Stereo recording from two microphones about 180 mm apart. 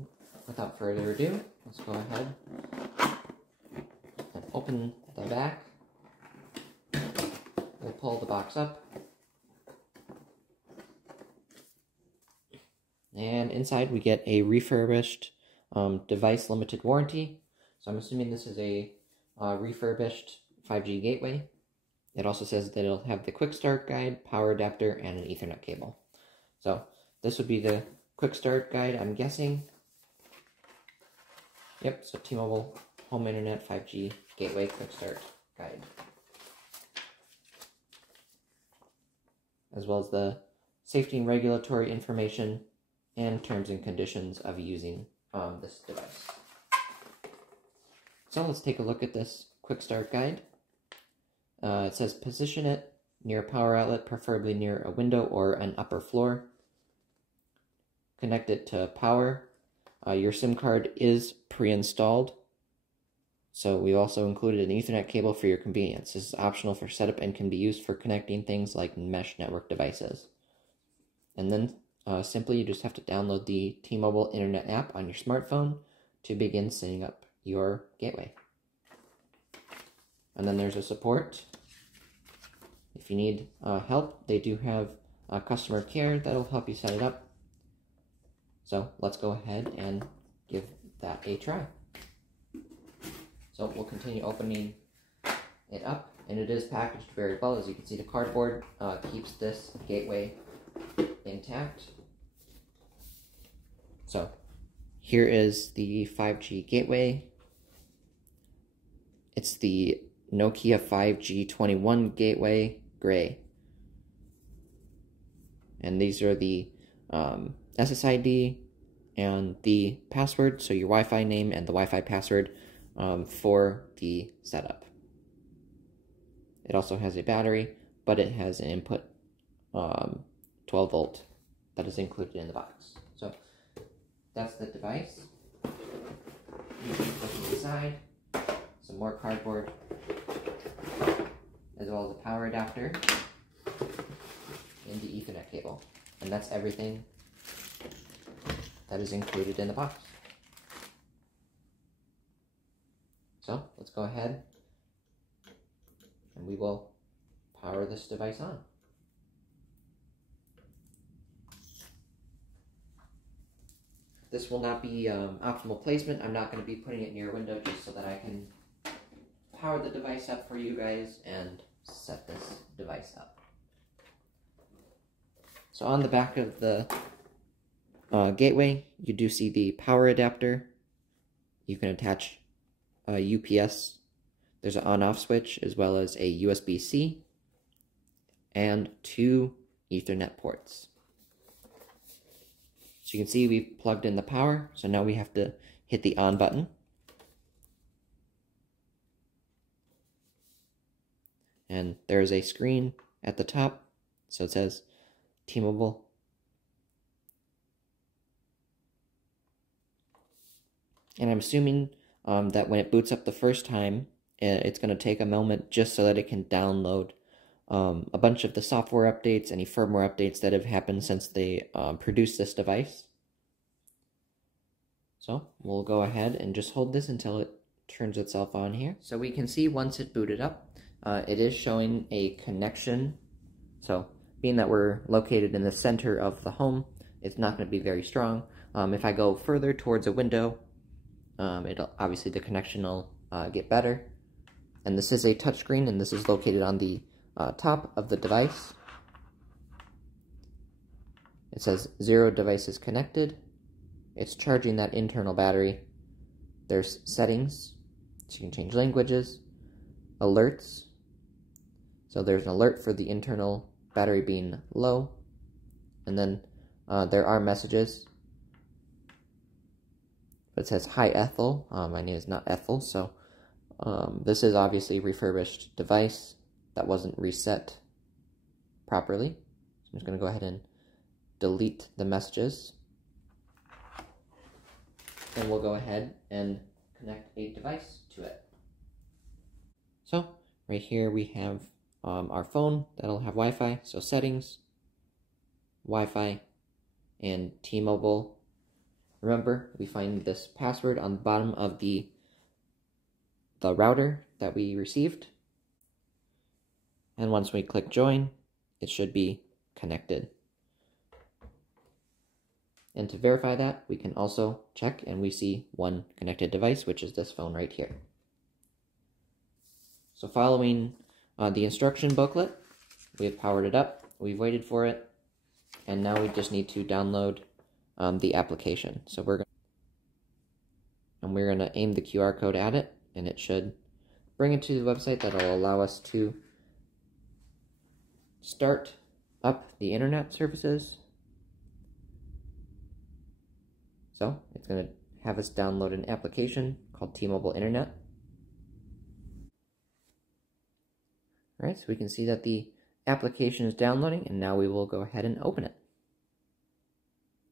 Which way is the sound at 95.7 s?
25° right (ahead or behind).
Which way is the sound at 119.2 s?
40° right (ahead or behind).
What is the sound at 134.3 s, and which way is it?
Speech, 5° right (ahead or behind).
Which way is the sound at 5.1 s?
25° right (ahead or behind).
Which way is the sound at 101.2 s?
25° right (ahead or behind).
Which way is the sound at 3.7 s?
Centre (ahead or behind).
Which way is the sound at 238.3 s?
10° right (ahead or behind).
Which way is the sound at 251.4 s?
20° right (ahead or behind).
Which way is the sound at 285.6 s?
35° right (ahead or behind).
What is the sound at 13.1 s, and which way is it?
Speech, 40° right (ahead or behind).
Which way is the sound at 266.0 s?
20° right (ahead or behind).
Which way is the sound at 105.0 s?
45° right (ahead or behind).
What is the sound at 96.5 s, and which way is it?
Speech, 20° right (ahead or behind).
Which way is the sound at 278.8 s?
20° right (ahead or behind).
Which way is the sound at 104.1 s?
35° right (ahead or behind).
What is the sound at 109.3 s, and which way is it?
Speech, 45° right (ahead or behind).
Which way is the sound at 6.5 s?
5° left (ahead or behind).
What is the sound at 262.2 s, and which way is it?
Speech, 20° right (ahead or behind).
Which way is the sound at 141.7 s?
10° right (ahead or behind).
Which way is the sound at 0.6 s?
25° right (ahead or behind).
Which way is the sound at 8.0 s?
25° right (ahead or behind).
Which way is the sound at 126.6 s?
45° right (ahead or behind).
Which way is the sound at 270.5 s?
15° right (ahead or behind).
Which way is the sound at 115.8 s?
45° right (ahead or behind).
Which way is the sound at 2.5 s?
Centre (ahead or behind).